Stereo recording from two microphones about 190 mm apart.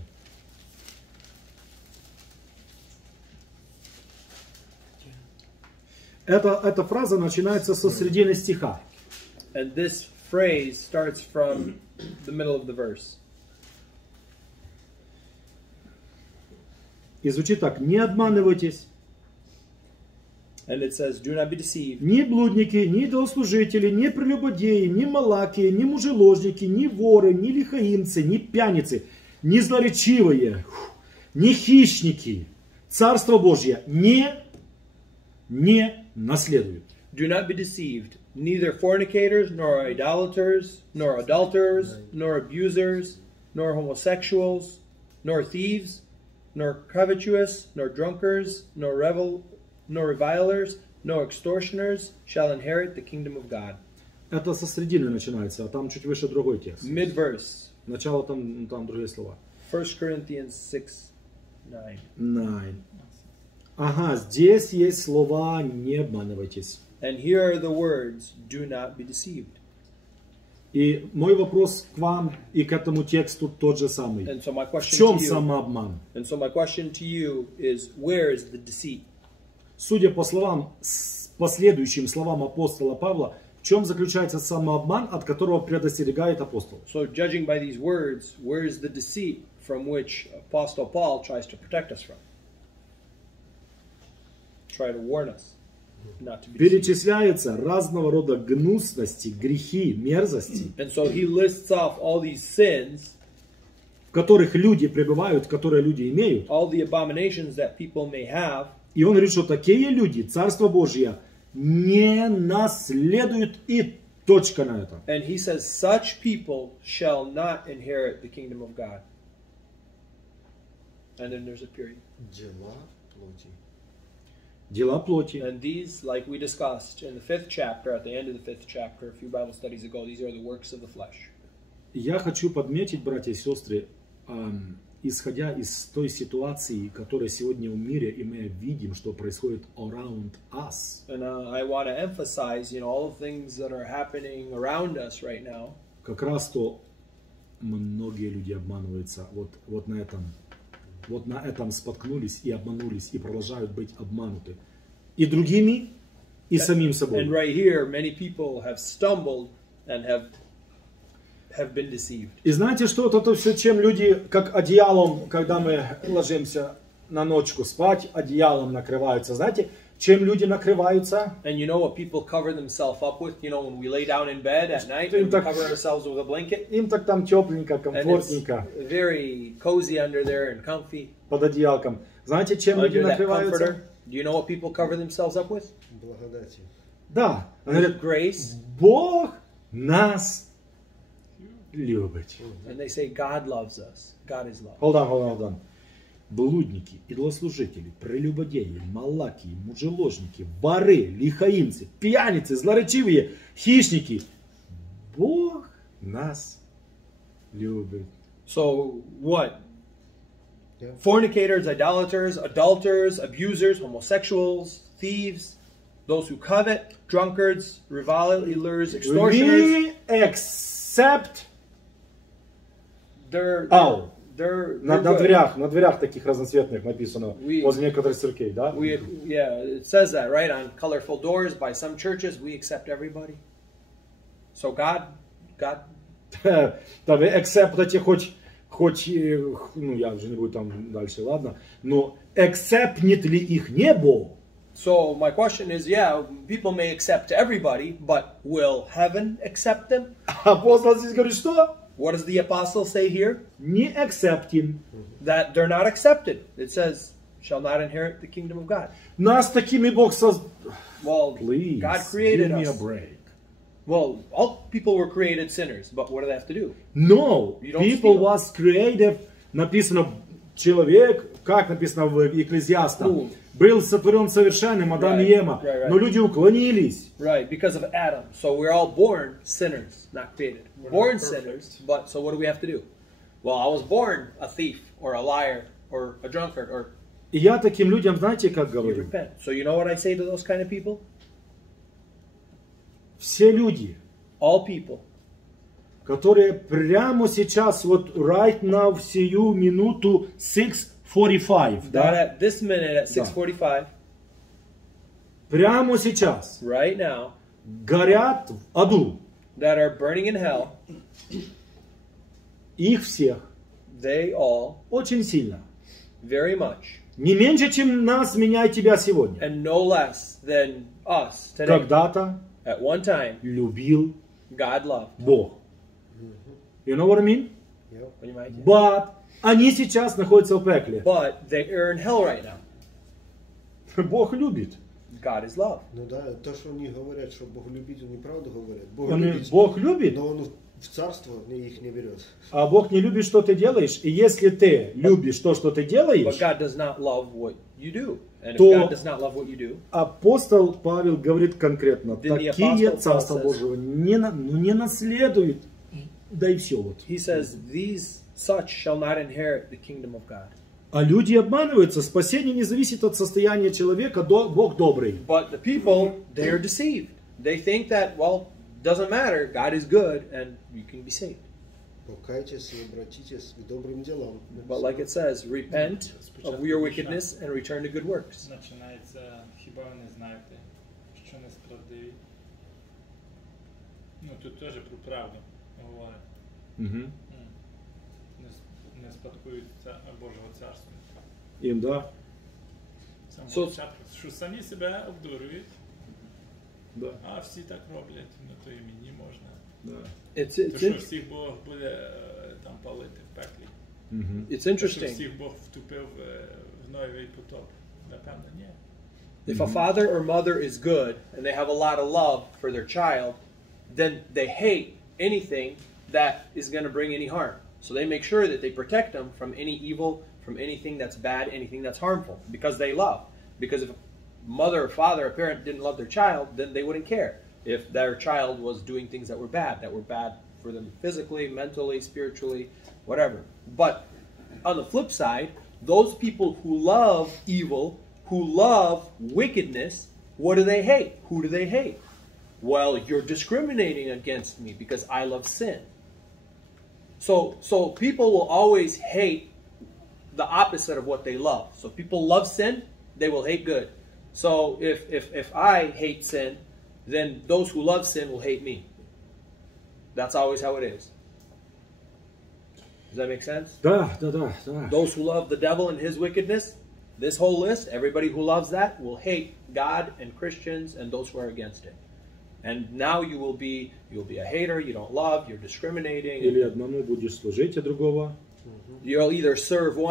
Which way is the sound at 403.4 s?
40° left (ahead or behind).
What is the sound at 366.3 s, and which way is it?
Speech, 10° left (ahead or behind).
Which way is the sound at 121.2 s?
10° left (ahead or behind).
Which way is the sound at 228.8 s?
10° left (ahead or behind).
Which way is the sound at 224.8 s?
10° right (ahead or behind).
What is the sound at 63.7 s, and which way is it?
Speech, 15° right (ahead or behind).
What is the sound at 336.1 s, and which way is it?
A man's voice, 70° left (ahead or behind).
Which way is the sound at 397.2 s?
45° left (ahead or behind).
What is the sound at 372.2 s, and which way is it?
Speech, 70° left (ahead or behind).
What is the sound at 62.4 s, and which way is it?
Speech, 15° right (ahead or behind).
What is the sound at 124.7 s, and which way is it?
Speech, 15° right (ahead or behind).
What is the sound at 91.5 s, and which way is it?
Speech, 10° left (ahead or behind).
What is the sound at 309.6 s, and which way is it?
Speech, 10° left (ahead or behind).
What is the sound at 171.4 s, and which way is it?
Speech, 10° left (ahead or behind).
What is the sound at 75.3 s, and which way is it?
Speech, 15° right (ahead or behind).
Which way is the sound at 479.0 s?
10° left (ahead or behind).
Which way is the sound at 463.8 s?
10° right (ahead or behind).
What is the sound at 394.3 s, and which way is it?
Speech, 50° left (ahead or behind).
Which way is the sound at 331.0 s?
10° left (ahead or behind).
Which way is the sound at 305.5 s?
15° right (ahead or behind).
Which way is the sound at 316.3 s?
10° left (ahead or behind).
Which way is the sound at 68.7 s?
15° left (ahead or behind).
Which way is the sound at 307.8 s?
15° right (ahead or behind).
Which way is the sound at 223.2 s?
10° left (ahead or behind).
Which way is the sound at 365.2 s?
10° left (ahead or behind).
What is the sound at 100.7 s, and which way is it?
Speech, 10° left (ahead or behind).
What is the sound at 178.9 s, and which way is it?
Speech, 10° left (ahead or behind).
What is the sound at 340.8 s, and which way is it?
A man's voice, 70° left (ahead or behind).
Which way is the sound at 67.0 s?
10° left (ahead or behind).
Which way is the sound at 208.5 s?
10° left (ahead or behind).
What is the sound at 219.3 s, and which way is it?
Speech, 10° right (ahead or behind).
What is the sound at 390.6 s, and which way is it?
Speech, 50° left (ahead or behind).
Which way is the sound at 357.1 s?
10° left (ahead or behind).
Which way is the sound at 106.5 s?
10° left (ahead or behind).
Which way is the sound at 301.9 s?
15° left (ahead or behind).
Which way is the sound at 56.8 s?
10° left (ahead or behind).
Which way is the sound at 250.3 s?
10° right (ahead or behind).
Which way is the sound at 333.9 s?
15° right (ahead or behind).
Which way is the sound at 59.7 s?
10° left (ahead or behind).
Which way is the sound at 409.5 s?
10° left (ahead or behind).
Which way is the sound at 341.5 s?
90° left.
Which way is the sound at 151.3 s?
15° right (ahead or behind).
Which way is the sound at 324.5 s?
10° left (ahead or behind).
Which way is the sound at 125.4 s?
10° left (ahead or behind).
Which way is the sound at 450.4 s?
10° left (ahead or behind).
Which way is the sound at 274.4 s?
10° right (ahead or behind).